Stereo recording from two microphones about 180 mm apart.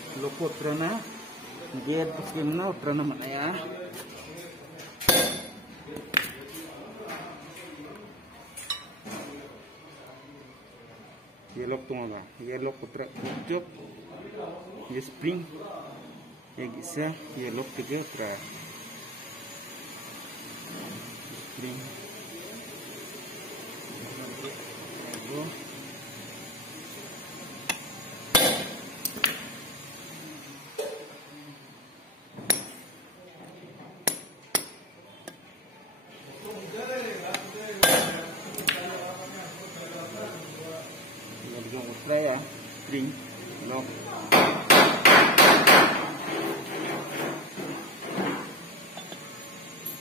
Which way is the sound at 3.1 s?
30° right (ahead or behind).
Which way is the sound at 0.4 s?
25° right (ahead or behind).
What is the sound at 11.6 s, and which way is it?
Speech, 50° right (ahead or behind).